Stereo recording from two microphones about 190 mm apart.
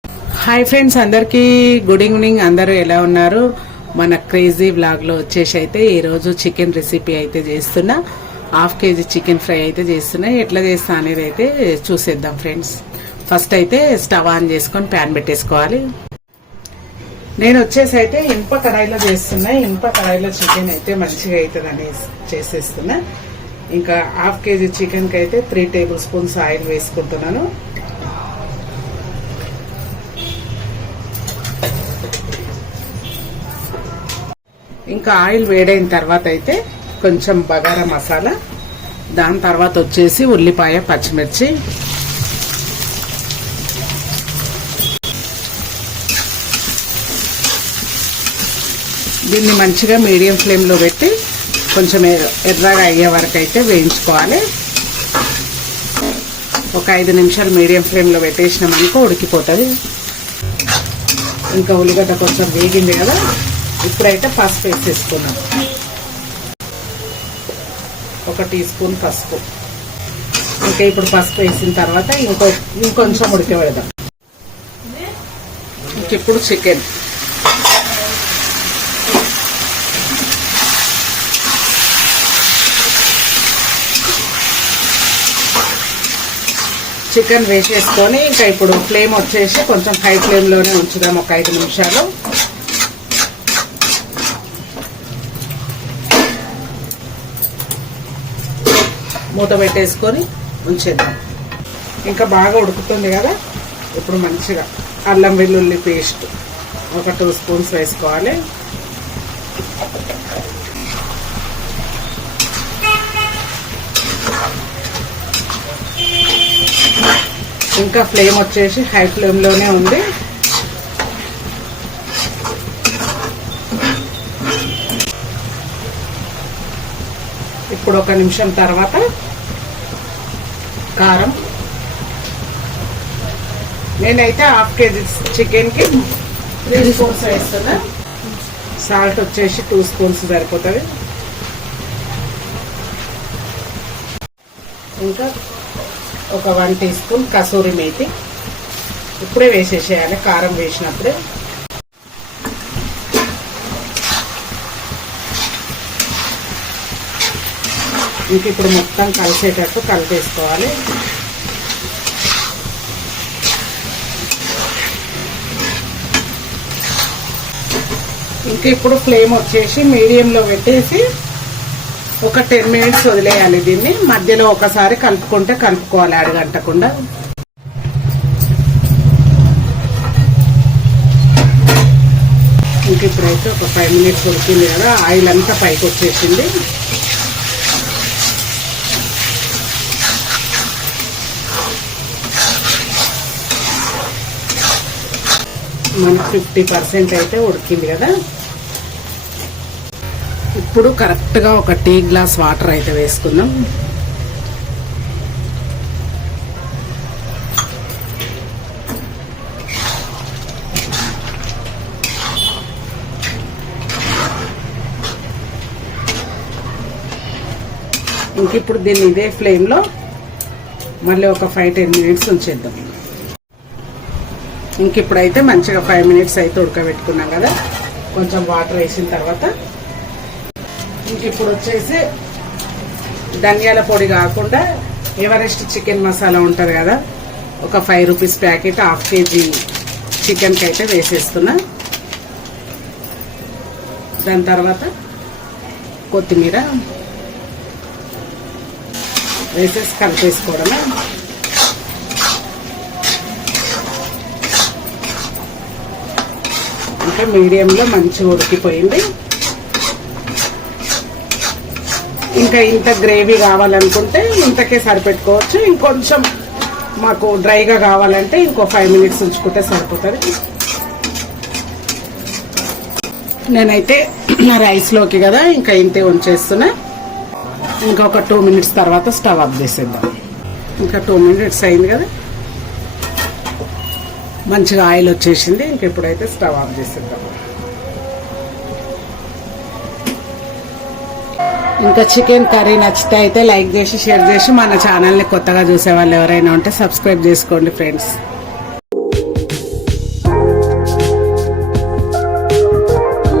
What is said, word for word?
Hi friends, అందరికీ good evening. అందరూ ఎలా ఉన్నారు? మన క్రేజీ వ్లాగ్లో వచ్చేసి అయితే ఈరోజు చికెన్ రెసిపీ అయితే చేస్తున్నా. హాఫ్ కేజీ చికెన్ ఫ్రై అయితే చేస్తున్నా. ఎట్లా చేస్తా అనేది అయితే చూసేద్దాం ఫ్రెండ్స్. ఫస్ట్ అయితే స్టవ్ ఆన్ చేసుకొని ప్యాన్ పెట్టేసుకోవాలి. నేను వచ్చేసి అయితే ఇనుప కడాయిలో చేస్తున్నా. ఇనుప కడాయిలో చికెన్ అయితే మంచిగా అవుతుంది అనేసి చేసేస్తున్నా. ఇంకా హాఫ్ కేజీ చికెన్కి అయితే త్రీ టేబుల్ స్పూన్స్ ఆయిల్ వేసుకుంటున్నాను. ఇంకా ఆయిల్ వేడైన తర్వాత అయితే కొంచెం బగారా మసాలా, దాని తర్వాత వచ్చేసి ఉల్లిపాయ, పచ్చిమిర్చి, దీన్ని మంచిగా మీడియం ఫ్లేమ్లో పెట్టి కొంచెం ఎర్రగా అయ్యే వరకు అయితే వేయించుకోవాలి. ఒక ఐదు నిమిషాలు మీడియం ఫ్లేమ్లో పెట్టేసినామనుకో ఉడికిపోతుంది. ఇంకా ఉల్లిగడ్డ కొంచెం వేగింది కదా, ఇప్పుడైతే పసుపు వేసేసుకున్నాం. ఒక టీ స్పూన్ పసుపు. ఇంకా ఇప్పుడు పసుపు వేసిన తర్వాత ఇంకో ఇంకొంచెం ఉడికి పెడదాం. ఇప్పుడు చికెన్ చికెన్ వేసేసుకొని ఇంకా ఇప్పుడు ఫ్లేమ్ వచ్చేసి కొంచెం హై ఫ్లేమ్లోనే ఉంచుదాం ఒక ఐదు నిమిషాలు. మూత పెట్టేసుకొని ఉంచేద్దాం. ఇంకా బాగా ఉడుకుతుంది కదా, ఇప్పుడు మంచిగా అల్లం వెల్లుల్లి పేస్ట్ ఒక టూ స్పూన్స్ వేసుకోవాలి. ఇంకా ఫ్లేమ్ వచ్చేసి హై ఫ్లేమ్లోనే ఉంది. ఇప్పుడు ఒక నిమిషం తర్వాత కారం, నేనైతే హాఫ్ కేజీ చికెన్కి త్రీ స్పూన్స్ వేస్తున్నా. సాల్ట్ వచ్చేసి టూ స్పూన్స్ సరిపోతుంది. ఇంకా ఒక one tea spoon kasuri methi ఇప్పుడే వేసేసేయాలి, కారం వేసినప్పుడే. ఇంక ఇప్పుడు మొత్తం కలిసేటట్టు కలిపేసుకోవాలి. ఇంకా ఇప్పుడు ఫ్లేమ్ వచ్చేసి మీడియంలో పెట్టేసి ఒక టెన్ మినిట్స్ వదిలేయాలి. దీన్ని మధ్యలో ఒకసారి కలుపుకుంటే కలుపుకోవాలి అడగంటకుండా. ఇంక ఇప్పుడైతే ఒక ఫైవ్ మినిట్స్ ఉడికింది కదా, ఆయిల్ అంతా పైకి వచ్చేసింది. మనకు ఫిఫ్టీ పర్సెంట్ అయితే ఉడికింది కదా. ఇప్పుడు కరెక్ట్గా ఒక టీ గ్లాస్ వాటర్ అయితే వేసుకుందాం. ఇంక ఇప్పుడు దీన్ని ఇదే ఫ్లేమ్లో మళ్ళీ ఒక ఫైవ్ టెన్ మినిట్స్ ఉంచేద్దాం. ఇంక ఇప్పుడైతే మంచిగా ఫైవ్ మినిట్స్ అయితే ఉడకబెట్టుకున్నాం కదా. కొంచెం వాటర్ వేసిన తర్వాత ఇంక ఇప్పుడు వచ్చేసి ధనియాల పొడి కాకుండా ఎవరెస్ట్ చికెన్ మసాలా ఉంటుంది కదా, ఒక five rupees packet half KG చికెన్కి అయితే వేసేస్తున్నా. దాని తర్వాత కొత్తిమీర వేసేసి కలిపేసుకోవడమే. ఇంకా మీడియంలో మంచిగా ఉడికిపోయింది. ఇంకా ఇంత గ్రేవీ కావాలనుకుంటే ఇంతకే సరిపెట్టుకోవచ్చు. ఇంకొంచెం మాకు డ్రైగా కావాలంటే ఇంకో ఫైవ్ మినిట్స్ ఉంచుకుంటే సరిపోతుంది. నేనైతే రైస్లోకి కదా ఇంకా ఇంతే ఉంచేస్తున్నా. ఇంకొక టూ మినిట్స్ తర్వాత స్టవ్ ఆఫ్ చేసేద్దాం. ఇంకా టూ మినిట్స్ అయింది కదా, మంచిగా ఆయిల్ వచ్చేసింది. ఇంక ఇప్పుడైతే స్టవ్ ఆఫ్ చేసేద్దాం. ఇంకా చికెన్ కర్రీ నచ్చితే అయితే లైక్ చేసి షేర్ చేసి మన ఛానల్ని కొత్తగా చూసే వాళ్ళు ఎవరైనా ఉంటే సబ్స్క్రైబ్ చేసుకోండి ఫ్రెండ్స్.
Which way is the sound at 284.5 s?
60° left (ahead or behind).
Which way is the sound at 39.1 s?
55° left (ahead or behind).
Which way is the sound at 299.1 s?
Centre (ahead or behind).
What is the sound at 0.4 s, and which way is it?
Speech, 50° left (ahead or behind).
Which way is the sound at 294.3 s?
55° left (ahead or behind).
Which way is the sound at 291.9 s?
25° left (ahead or behind).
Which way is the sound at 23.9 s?
45° left (ahead or behind).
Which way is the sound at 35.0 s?
60° left (ahead or behind).